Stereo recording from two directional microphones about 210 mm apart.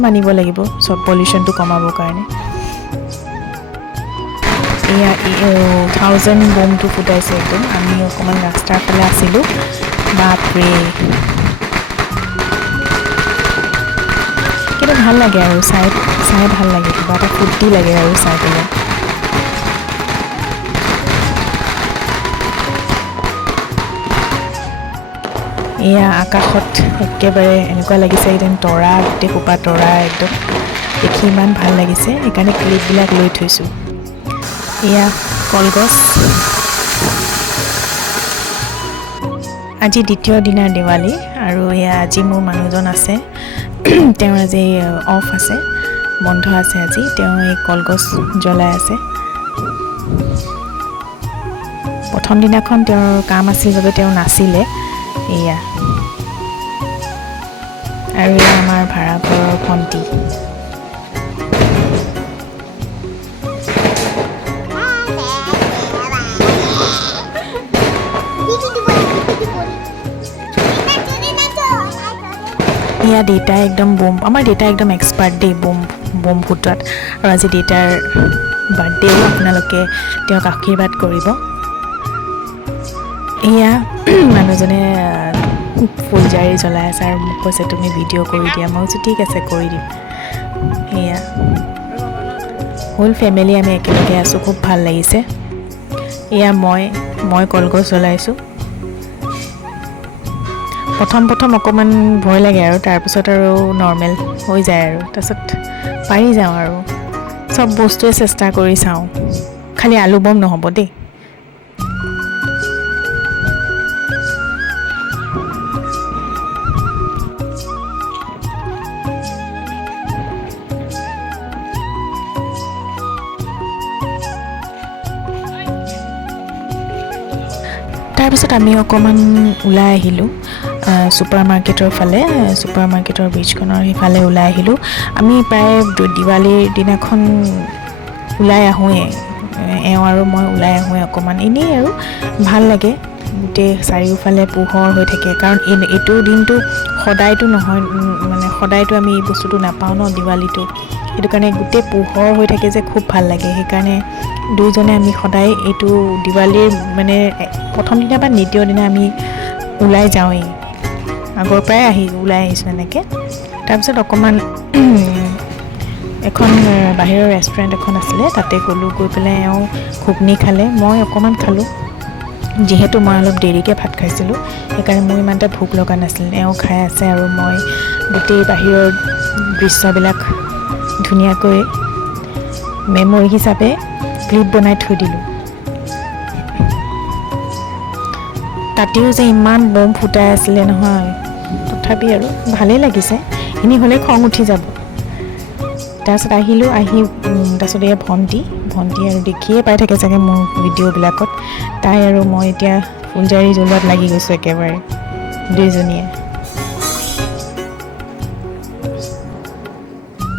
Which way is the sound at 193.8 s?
40° left (ahead or behind).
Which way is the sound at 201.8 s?
40° left (ahead or behind).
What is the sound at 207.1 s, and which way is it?
Music, centre (ahead or behind).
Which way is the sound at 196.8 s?
Centre (ahead or behind).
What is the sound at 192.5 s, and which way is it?
Speech, centre (ahead or behind).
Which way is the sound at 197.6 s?
40° left (ahead or behind).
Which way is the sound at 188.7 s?
45° left (ahead or behind).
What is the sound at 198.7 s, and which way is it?
Speech, centre (ahead or behind).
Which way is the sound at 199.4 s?
40° left (ahead or behind).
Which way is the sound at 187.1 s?
Centre (ahead or behind).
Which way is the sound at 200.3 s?
Centre (ahead or behind).